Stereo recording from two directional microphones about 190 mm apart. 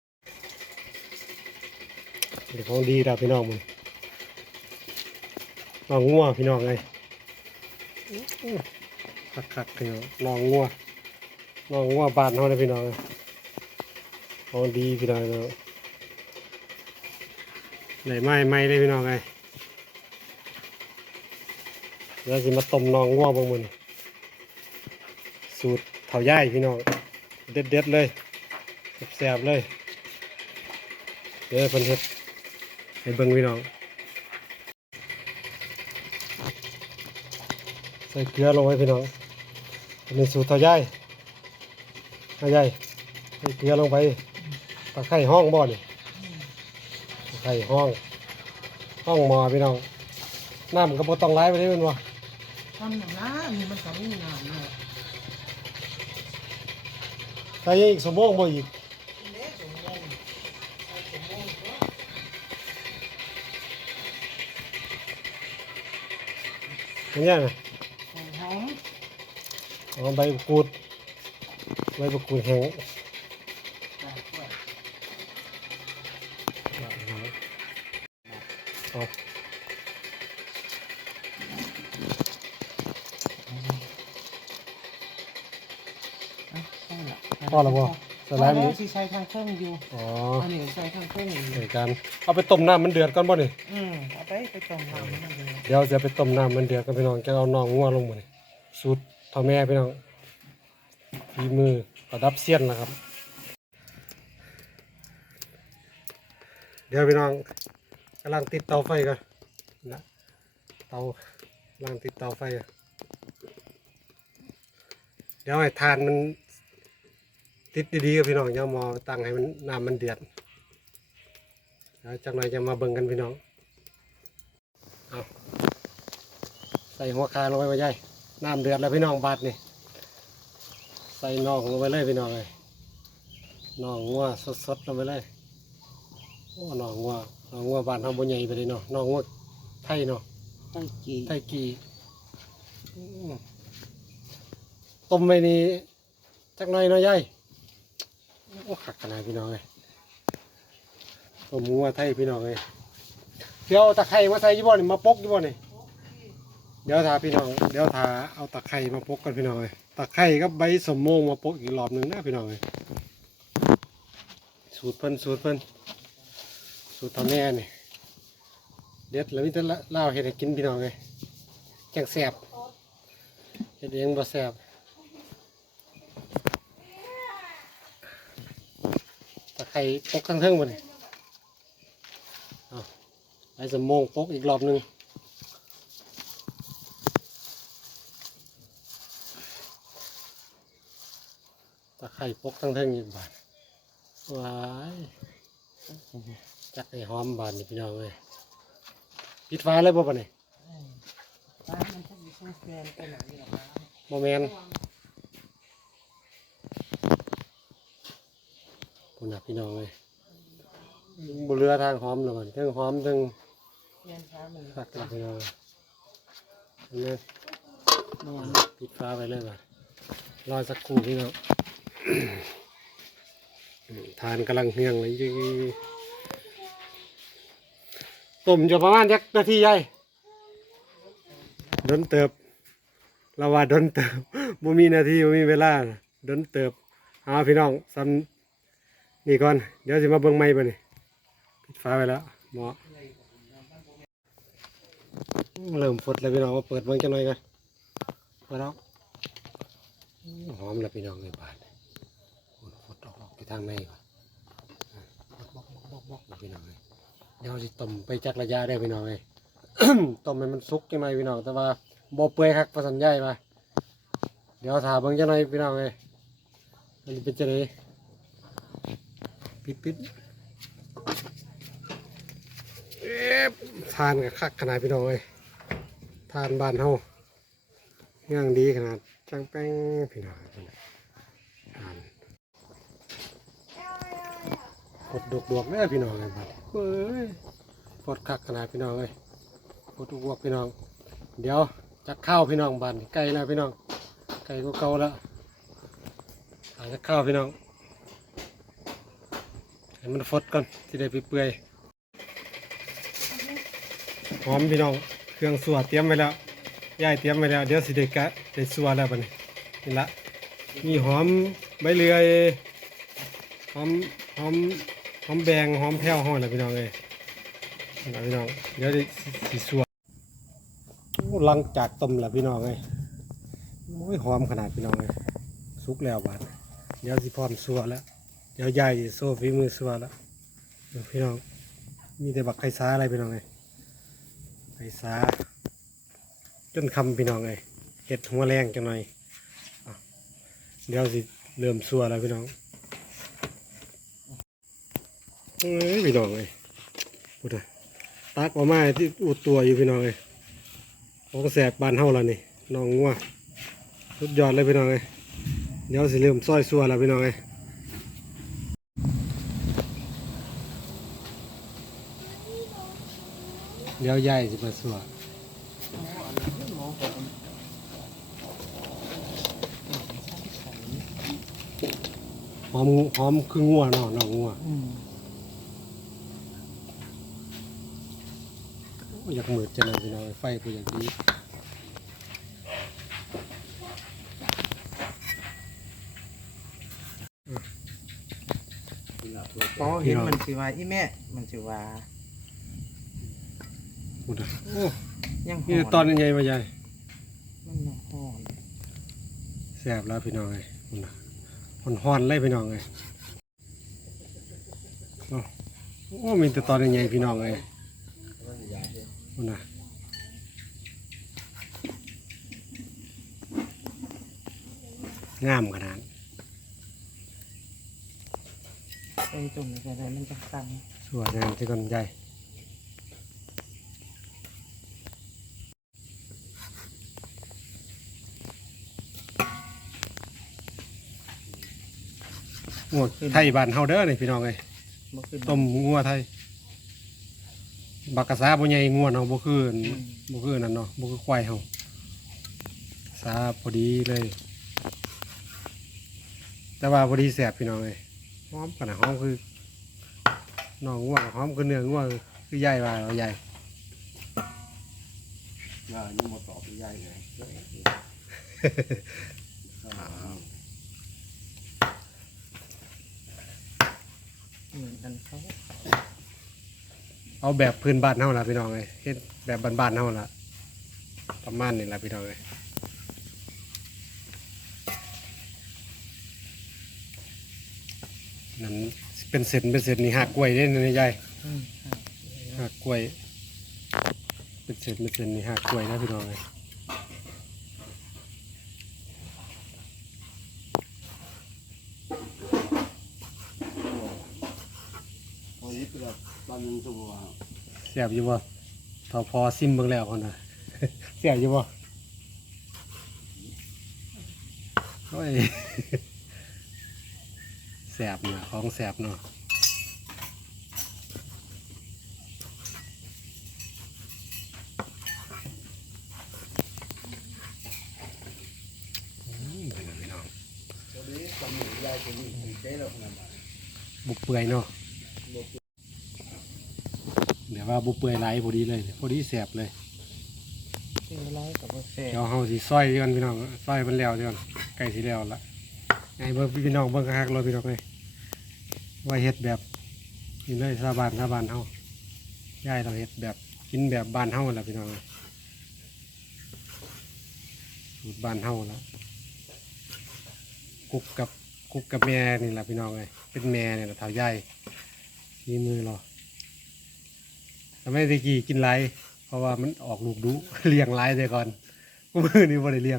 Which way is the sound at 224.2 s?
10° right (ahead or behind).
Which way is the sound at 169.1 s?
15° right (ahead or behind).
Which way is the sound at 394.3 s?
5° left (ahead or behind).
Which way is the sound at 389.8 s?
5° right (ahead or behind).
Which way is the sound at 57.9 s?
30° right (ahead or behind).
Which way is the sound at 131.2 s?
5° right (ahead or behind).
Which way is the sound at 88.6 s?
25° right (ahead or behind).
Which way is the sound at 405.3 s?
Centre (ahead or behind).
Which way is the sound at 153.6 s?
Centre (ahead or behind).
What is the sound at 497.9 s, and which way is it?
Speech, 5° left (ahead or behind).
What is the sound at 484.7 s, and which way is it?
Speech, 5° left (ahead or behind).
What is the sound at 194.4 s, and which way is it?
Speech, 10° right (ahead or behind).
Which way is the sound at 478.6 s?
Centre (ahead or behind).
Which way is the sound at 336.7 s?
10° right (ahead or behind).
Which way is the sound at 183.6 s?
10° right (ahead or behind).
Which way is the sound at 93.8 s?
25° right (ahead or behind).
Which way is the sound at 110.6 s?
10° right (ahead or behind).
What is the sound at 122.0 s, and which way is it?
Speech, 5° right (ahead or behind).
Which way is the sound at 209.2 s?
15° right (ahead or behind).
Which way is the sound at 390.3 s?
5° right (ahead or behind).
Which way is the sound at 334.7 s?
15° right (ahead or behind).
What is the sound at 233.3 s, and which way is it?
Speech, 5° right (ahead or behind).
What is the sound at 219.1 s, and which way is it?
Speech, 10° right (ahead or behind).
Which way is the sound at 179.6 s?
15° right (ahead or behind).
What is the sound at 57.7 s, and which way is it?
Speech, 15° right (ahead or behind).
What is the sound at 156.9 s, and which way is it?
A man's voice, 10° right (ahead or behind).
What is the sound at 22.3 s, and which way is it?
Speech, 5° right (ahead or behind).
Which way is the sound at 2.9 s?
5° right (ahead or behind).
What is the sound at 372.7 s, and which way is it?
Speech, 10° right (ahead or behind).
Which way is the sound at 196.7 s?
10° right (ahead or behind).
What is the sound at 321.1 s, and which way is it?
Speech, 10° right (ahead or behind).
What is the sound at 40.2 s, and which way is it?
Speech, 10° right (ahead or behind).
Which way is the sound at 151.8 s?
Centre (ahead or behind).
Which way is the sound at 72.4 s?
10° right (ahead or behind).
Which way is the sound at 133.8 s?
10° right (ahead or behind).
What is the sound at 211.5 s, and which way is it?
Speech, 10° right (ahead or behind).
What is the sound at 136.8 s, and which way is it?
Speech, 15° right (ahead or behind).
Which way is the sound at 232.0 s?
5° right (ahead or behind).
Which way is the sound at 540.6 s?
5° left (ahead or behind).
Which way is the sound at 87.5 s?
10° right (ahead or behind).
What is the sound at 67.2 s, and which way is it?
Speech, 10° right (ahead or behind).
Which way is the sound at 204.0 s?
10° right (ahead or behind).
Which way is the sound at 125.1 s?
5° right (ahead or behind).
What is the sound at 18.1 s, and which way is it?
Speech, centre (ahead or behind).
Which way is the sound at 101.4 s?
10° right (ahead or behind).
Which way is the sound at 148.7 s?
10° right (ahead or behind).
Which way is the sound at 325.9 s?
15° right (ahead or behind).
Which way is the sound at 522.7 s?
30° left (ahead or behind).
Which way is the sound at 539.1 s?
5° left (ahead or behind).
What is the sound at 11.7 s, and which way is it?
Speech, centre (ahead or behind).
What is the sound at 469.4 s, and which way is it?
Speech, 5° left (ahead or behind).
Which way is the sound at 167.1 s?
5° right (ahead or behind).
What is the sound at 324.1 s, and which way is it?
Speech, 15° right (ahead or behind).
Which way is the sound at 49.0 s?
15° right (ahead or behind).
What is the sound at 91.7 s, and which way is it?
Speech, 5° right (ahead or behind).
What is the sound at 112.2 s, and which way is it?
Speech, 10° right (ahead or behind).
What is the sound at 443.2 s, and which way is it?
Speech, centre (ahead or behind).